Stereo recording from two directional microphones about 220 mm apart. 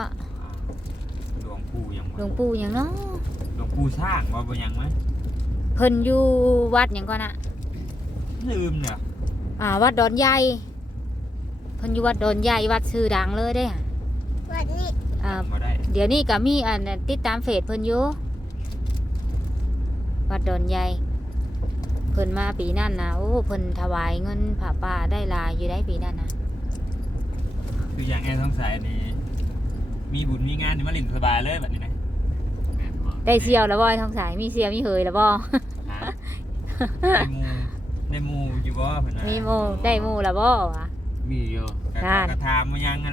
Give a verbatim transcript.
หลวงปู่ยังหลวงปู่ยังเนาะหลวงปู่สร้างว่าบ่ยังมั้ยเพิ่นอยู่วัดหยังก่อนน่ะลืมเนี่ยอ่าวัดดอนใหญ่เพิ่นอยู่วัดดอนใหญ่วัดชื่อดังเลยเด้วัดนี้อ่าเดี๋ยวนี้ก็มีอันติดตามเฟซเพิ่นอยู่วัดดอนใหญ่เพิ่นมาปีนั้นนะโอ้เพิ่นถวายเงินผ้าป่าได้หลายอยู่ได้ปีนั้นนะคืออย่างแอนท้องสายนี่มีบุญมีงานนี่มาลิ่นสบายเลยแบบนี้นะได้เสี่ยวแล้วบ่ท้องสายมีเสี่ยวมีเหยแล้วบ่ได้มูได้มูอยู่บ่เพิ่นน่ะมีมูได้มูแล้วบ่มีอยู่กระทามมายัง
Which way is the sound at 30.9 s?
25° left (ahead or behind).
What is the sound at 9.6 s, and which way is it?
Speech, 15° left (ahead or behind).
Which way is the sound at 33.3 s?
10° right (ahead or behind).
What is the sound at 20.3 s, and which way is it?
Speech, centre (ahead or behind).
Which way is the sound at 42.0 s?
10° right (ahead or behind).